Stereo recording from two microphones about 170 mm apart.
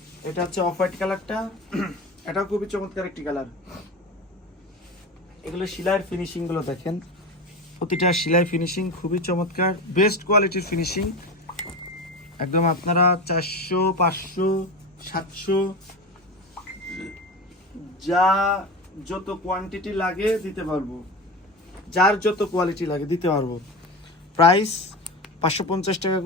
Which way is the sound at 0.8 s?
Centre (ahead or behind).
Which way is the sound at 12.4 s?
50° left (ahead or behind).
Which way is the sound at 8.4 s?
55° left (ahead or behind).